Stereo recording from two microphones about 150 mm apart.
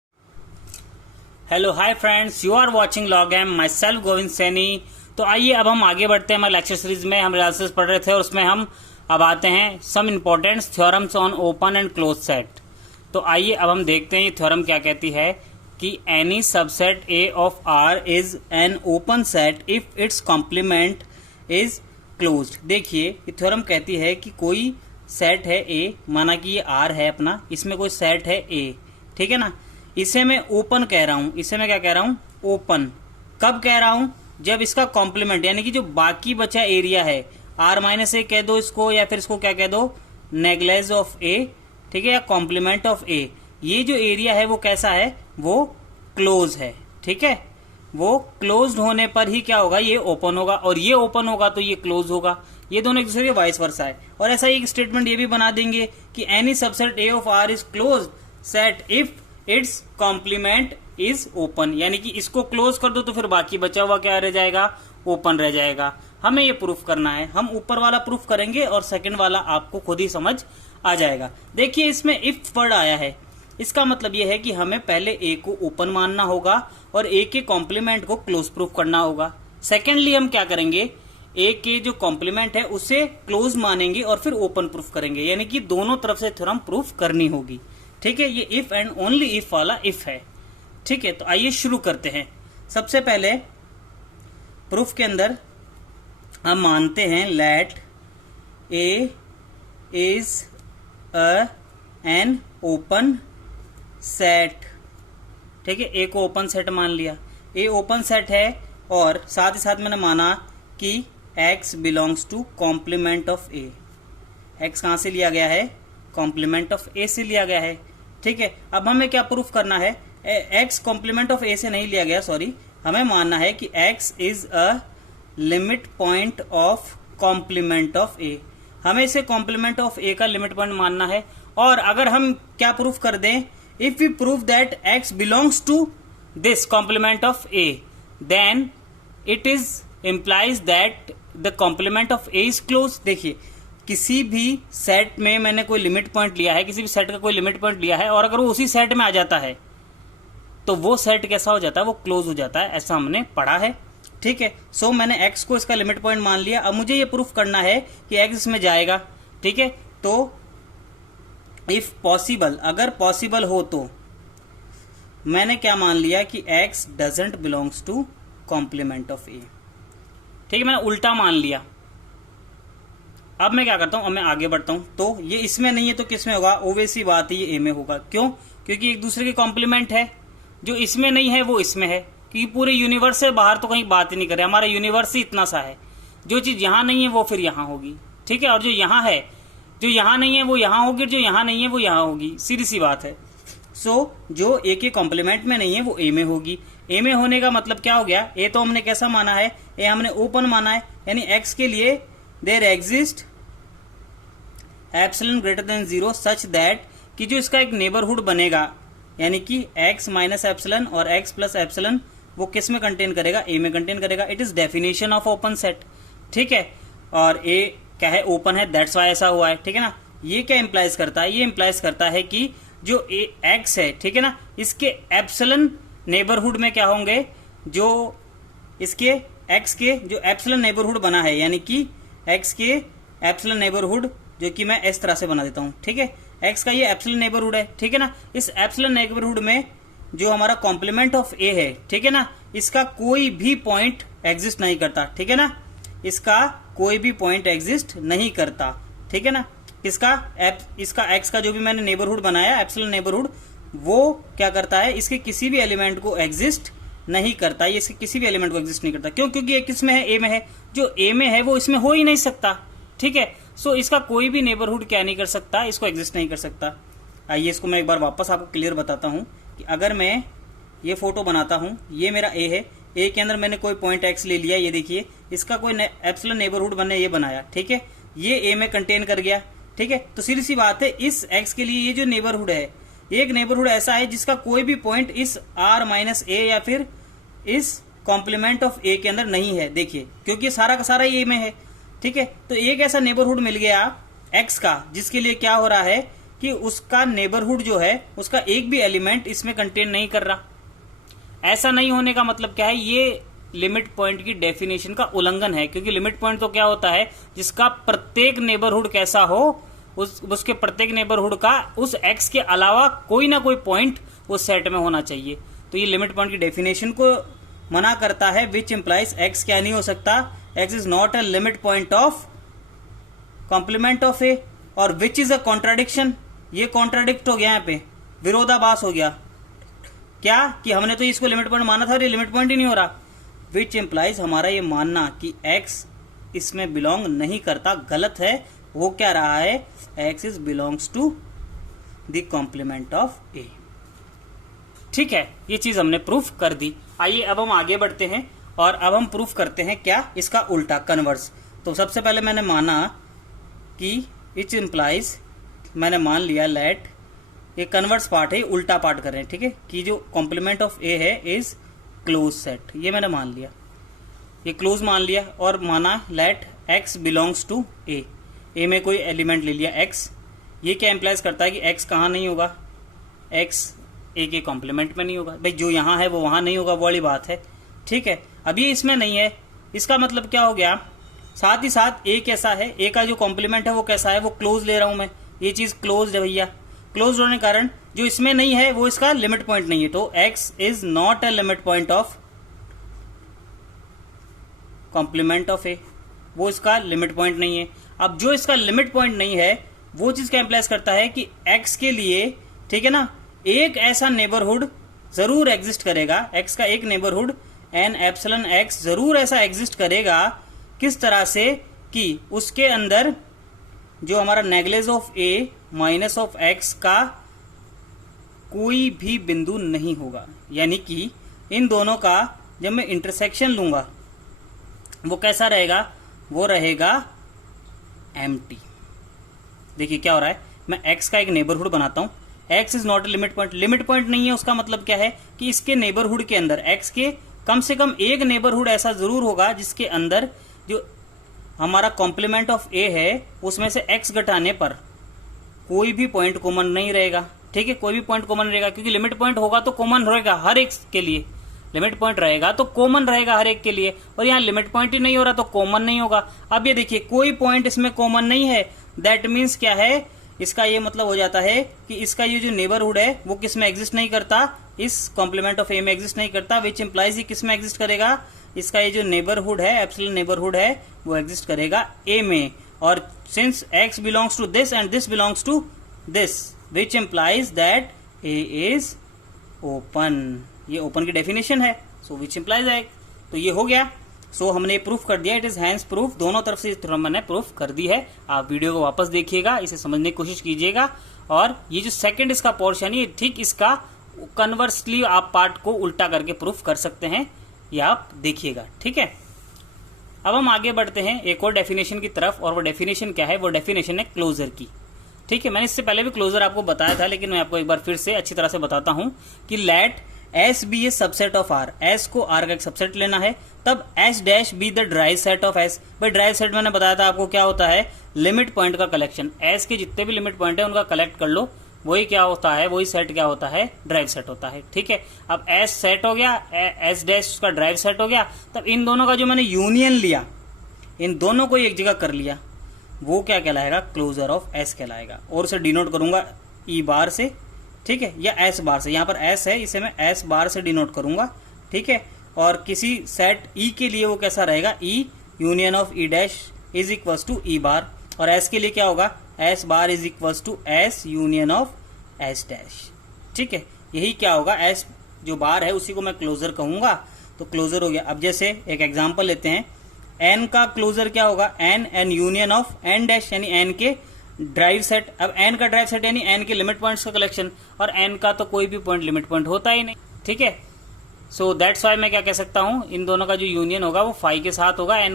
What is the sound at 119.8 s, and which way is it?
Speech, 60° left (ahead or behind).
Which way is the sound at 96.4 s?
80° left.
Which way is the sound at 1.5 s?
45° left (ahead or behind).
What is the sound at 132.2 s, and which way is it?
Speech, 60° left (ahead or behind).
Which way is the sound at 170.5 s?
45° left (ahead or behind).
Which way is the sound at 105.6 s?
65° left (ahead or behind).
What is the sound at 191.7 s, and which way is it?
Speech, 45° left (ahead or behind).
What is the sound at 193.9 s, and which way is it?
Speech, 60° left (ahead or behind).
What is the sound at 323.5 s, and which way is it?
Speech, 60° left (ahead or behind).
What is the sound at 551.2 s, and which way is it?
A man's voice, 55° left (ahead or behind).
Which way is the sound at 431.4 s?
50° left (ahead or behind).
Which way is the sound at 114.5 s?
65° left (ahead or behind).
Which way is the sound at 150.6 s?
40° left (ahead or behind).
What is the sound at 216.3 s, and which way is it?
Speech, 60° left (ahead or behind).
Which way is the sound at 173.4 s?
60° left (ahead or behind).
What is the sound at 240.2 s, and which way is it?
Speech, 60° left (ahead or behind).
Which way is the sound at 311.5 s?
45° left (ahead or behind).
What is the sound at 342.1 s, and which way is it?
Speech, 55° left (ahead or behind).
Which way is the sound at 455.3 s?
35° left (ahead or behind).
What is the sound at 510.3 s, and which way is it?
Speech, 55° left (ahead or behind).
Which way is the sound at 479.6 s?
50° left (ahead or behind).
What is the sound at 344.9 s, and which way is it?
Speech, 60° left (ahead or behind).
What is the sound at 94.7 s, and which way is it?
A woman's voice, 80° left.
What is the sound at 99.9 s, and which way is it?
Speech, 70° left (ahead or behind).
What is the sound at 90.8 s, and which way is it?
Speech, 65° left (ahead or behind).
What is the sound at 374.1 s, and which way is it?
Speech, 50° left (ahead or behind).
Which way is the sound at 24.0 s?
60° left (ahead or behind).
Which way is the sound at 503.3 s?
45° left (ahead or behind).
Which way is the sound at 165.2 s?
65° left (ahead or behind).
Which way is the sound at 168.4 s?
60° left (ahead or behind).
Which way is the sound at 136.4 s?
45° left (ahead or behind).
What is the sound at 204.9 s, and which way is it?
Speech, 55° left (ahead or behind).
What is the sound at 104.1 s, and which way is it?
Speech, 65° left (ahead or behind).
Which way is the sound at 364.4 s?
55° left (ahead or behind).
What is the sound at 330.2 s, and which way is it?
Speech, 55° left (ahead or behind).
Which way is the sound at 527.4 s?
40° left (ahead or behind).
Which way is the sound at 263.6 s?
45° left (ahead or behind).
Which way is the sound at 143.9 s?
60° left (ahead or behind).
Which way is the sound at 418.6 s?
60° left (ahead or behind).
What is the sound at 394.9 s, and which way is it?
Speech, 55° left (ahead or behind).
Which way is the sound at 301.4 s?
40° left (ahead or behind).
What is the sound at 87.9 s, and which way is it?
Speech, 80° left.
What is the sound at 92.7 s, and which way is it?
A woman's voice, 80° left.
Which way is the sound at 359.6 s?
65° left (ahead or behind).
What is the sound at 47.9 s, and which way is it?
Speech, 55° left (ahead or behind).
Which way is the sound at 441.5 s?
45° left (ahead or behind).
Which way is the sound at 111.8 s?
75° left (ahead or behind).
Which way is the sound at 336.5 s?
60° left (ahead or behind).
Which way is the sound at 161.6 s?
65° left (ahead or behind).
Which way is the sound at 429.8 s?
50° left (ahead or behind).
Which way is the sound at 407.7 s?
55° left (ahead or behind).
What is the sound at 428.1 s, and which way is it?
A man's voice, 60° left (ahead or behind).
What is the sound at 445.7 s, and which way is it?
Speech, 50° left (ahead or behind).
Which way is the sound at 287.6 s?
60° left (ahead or behind).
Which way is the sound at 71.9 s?
50° left (ahead or behind).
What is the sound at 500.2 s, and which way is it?
A man's voice, 45° left (ahead or behind).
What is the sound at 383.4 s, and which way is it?
Speech, 50° left (ahead or behind).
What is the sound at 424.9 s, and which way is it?
A man's voice, 60° left (ahead or behind).